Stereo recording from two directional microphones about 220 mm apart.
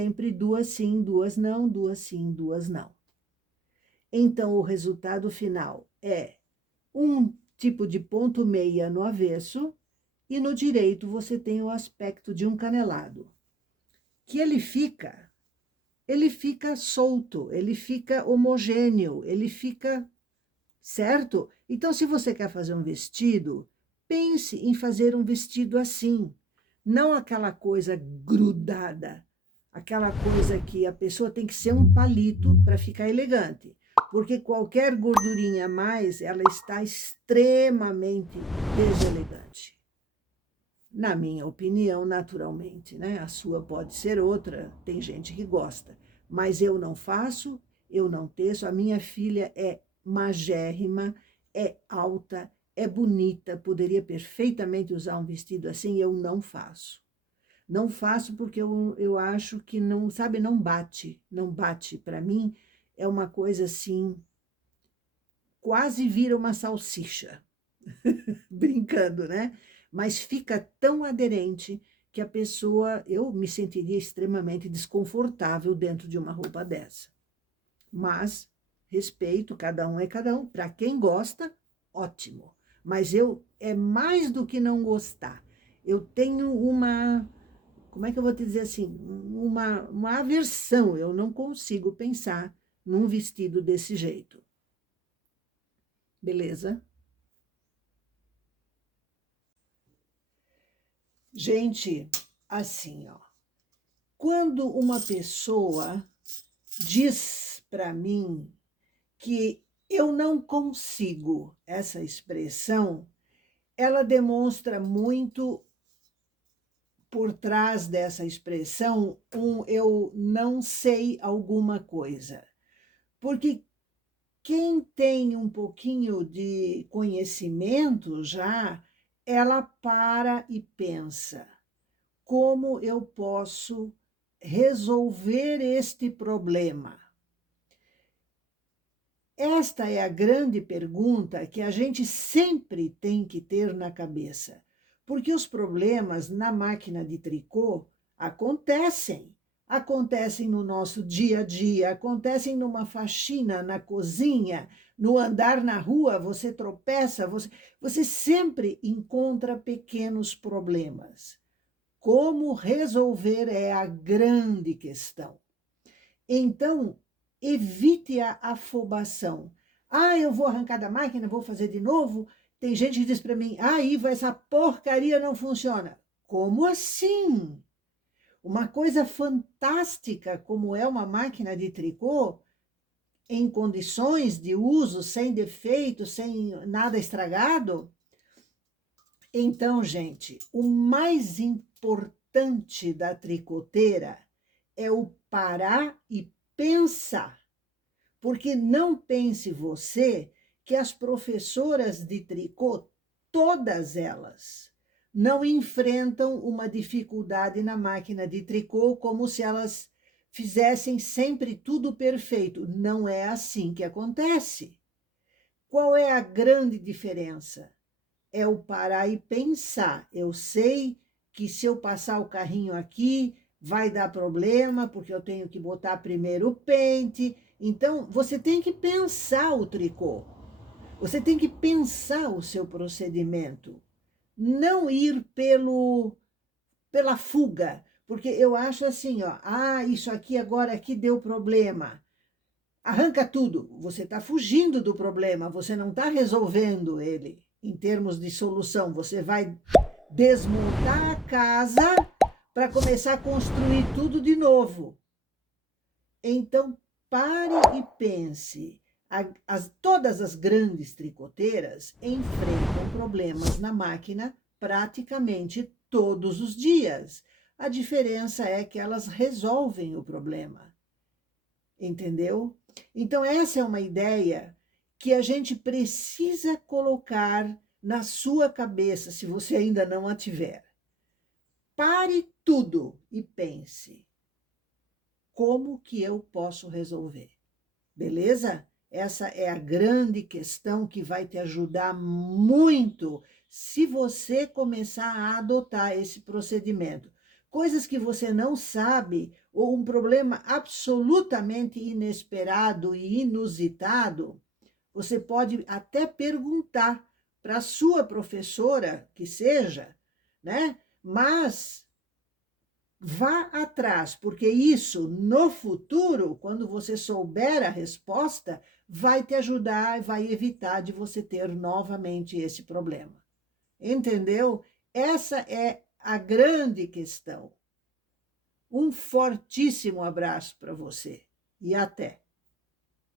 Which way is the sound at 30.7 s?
40° right (ahead or behind).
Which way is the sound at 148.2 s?
35° right (ahead or behind).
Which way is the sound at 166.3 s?
35° right (ahead or behind).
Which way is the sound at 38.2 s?
Centre (ahead or behind).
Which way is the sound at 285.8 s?
35° right (ahead or behind).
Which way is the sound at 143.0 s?
35° right (ahead or behind).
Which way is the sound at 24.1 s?
45° right (ahead or behind).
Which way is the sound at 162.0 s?
30° right (ahead or behind).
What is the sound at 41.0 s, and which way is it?
Speech, 45° right (ahead or behind).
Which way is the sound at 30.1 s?
Centre (ahead or behind).